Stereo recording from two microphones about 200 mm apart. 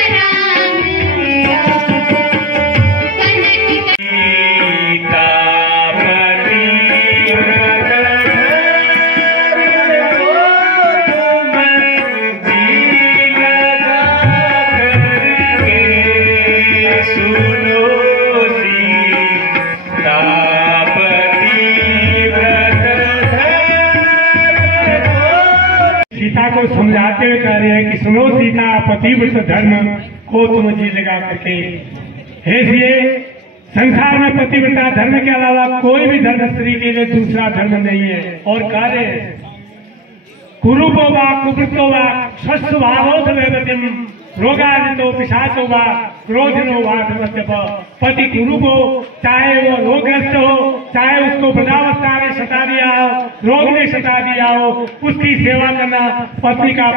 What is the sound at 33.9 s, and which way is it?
A man's voice, 45° right (ahead or behind).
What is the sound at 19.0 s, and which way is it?
Music, 50° right (ahead or behind).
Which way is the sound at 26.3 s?
45° right (ahead or behind).